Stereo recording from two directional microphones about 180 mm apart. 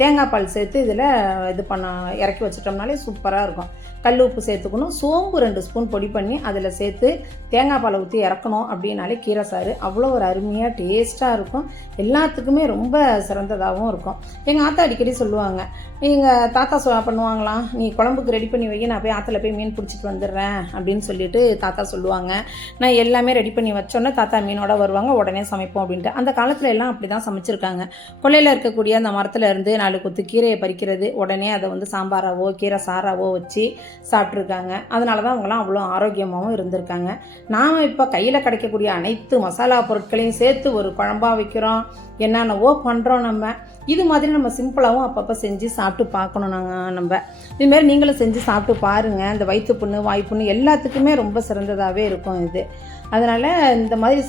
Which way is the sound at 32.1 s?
30° left (ahead or behind).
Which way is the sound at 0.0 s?
15° left (ahead or behind).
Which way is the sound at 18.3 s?
15° left (ahead or behind).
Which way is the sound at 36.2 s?
15° left (ahead or behind).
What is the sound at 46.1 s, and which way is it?
Speech, 5° left (ahead or behind).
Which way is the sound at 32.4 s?
15° left (ahead or behind).